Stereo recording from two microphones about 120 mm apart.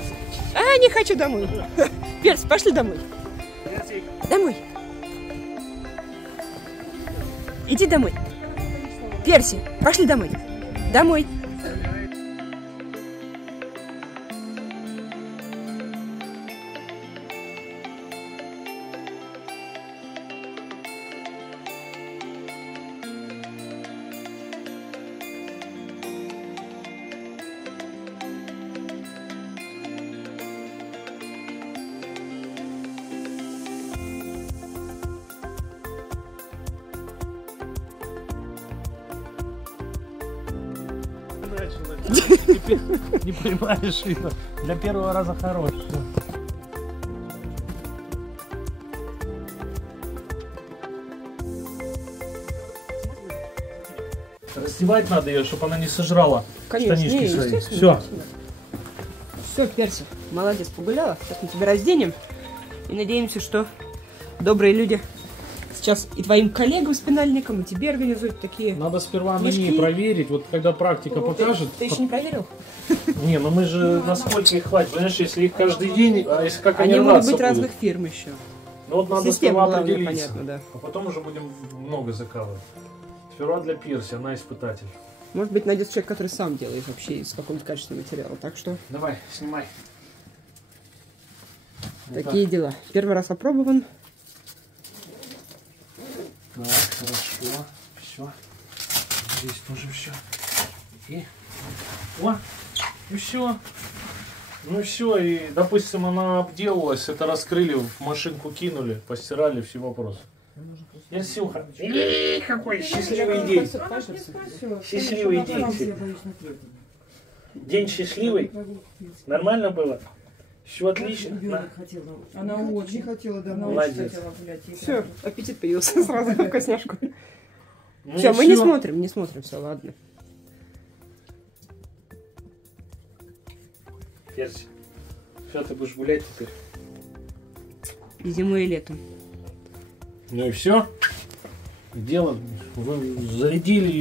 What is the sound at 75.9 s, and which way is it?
A man's voice, 30° left (ahead or behind).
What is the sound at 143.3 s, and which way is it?
Speech, 60° left (ahead or behind).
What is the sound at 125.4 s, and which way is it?
Speech, 5° left (ahead or behind).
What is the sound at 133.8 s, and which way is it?
Music, centre (ahead or behind).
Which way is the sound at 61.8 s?
5° right (ahead or behind).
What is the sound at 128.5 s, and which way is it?
Speech, 25° right (ahead or behind).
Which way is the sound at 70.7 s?
50° left (ahead or behind).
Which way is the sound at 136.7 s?
Centre (ahead or behind).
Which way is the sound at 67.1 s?
25° right (ahead or behind).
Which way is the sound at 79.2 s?
15° right (ahead or behind).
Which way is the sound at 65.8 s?
55° right (ahead or behind).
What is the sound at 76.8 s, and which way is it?
Speech, 15° right (ahead or behind).